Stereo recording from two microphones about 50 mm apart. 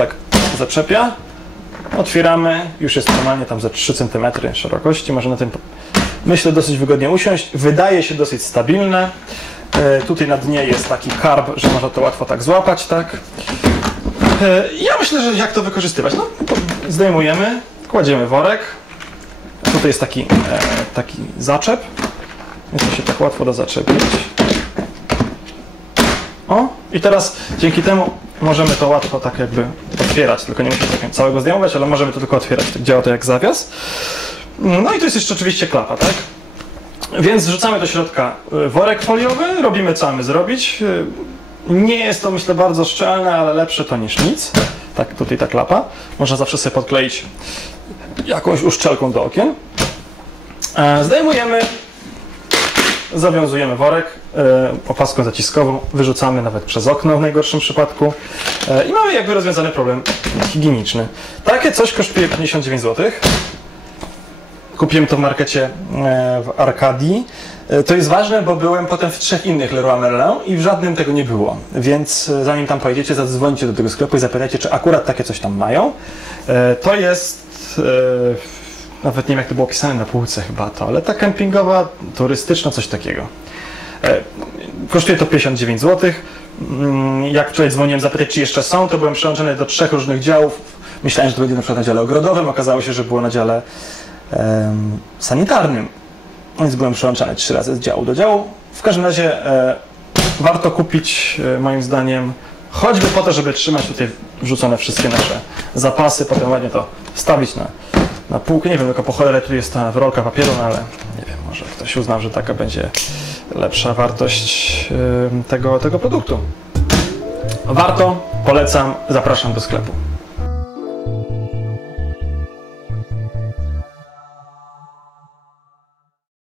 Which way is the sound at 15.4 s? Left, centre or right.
Centre.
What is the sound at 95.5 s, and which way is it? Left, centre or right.
Speech, centre.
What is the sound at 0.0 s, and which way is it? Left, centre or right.
Speech, centre.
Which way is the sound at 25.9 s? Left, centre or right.
Centre.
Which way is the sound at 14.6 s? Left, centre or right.
Centre.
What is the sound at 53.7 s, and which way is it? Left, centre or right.
Speech, centre.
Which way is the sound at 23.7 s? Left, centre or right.
Centre.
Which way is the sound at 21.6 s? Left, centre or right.
Centre.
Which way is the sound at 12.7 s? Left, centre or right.
Centre.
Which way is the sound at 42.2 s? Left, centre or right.
Centre.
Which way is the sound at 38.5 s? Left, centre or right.
Centre.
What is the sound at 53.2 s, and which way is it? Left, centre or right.
Speech, centre.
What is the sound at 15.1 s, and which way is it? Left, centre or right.
Speech, centre.